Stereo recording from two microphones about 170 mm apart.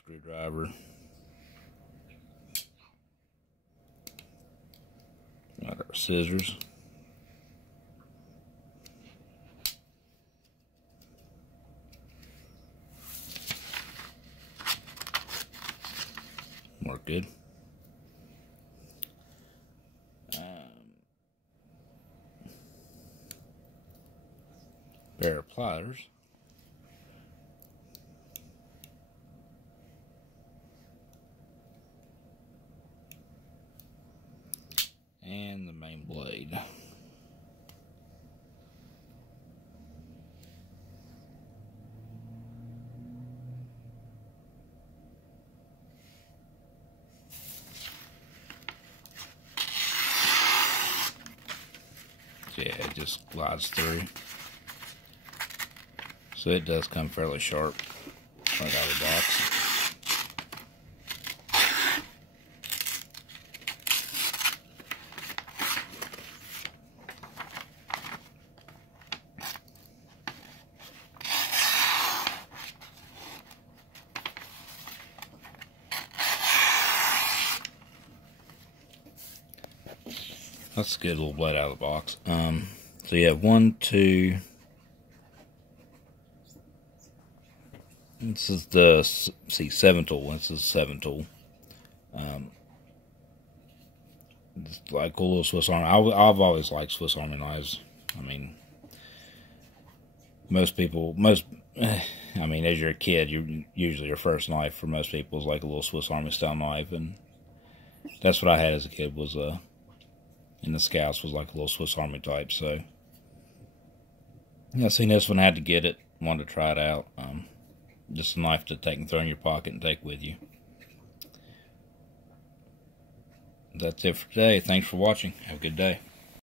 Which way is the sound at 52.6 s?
40° left (ahead or behind).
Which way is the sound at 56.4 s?
45° left (ahead or behind).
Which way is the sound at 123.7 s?
45° left (ahead or behind).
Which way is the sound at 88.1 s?
55° left (ahead or behind).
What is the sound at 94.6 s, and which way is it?
Speech, 50° left (ahead or behind).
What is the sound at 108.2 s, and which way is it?
Speech, 40° left (ahead or behind).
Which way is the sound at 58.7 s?
10° left (ahead or behind).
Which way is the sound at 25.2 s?
45° left (ahead or behind).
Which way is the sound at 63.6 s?
10° left (ahead or behind).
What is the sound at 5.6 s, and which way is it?
Speech, 45° left (ahead or behind).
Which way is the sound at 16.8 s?
45° left (ahead or behind).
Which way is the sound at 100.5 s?
45° left (ahead or behind).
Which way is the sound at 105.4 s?
45° left (ahead or behind).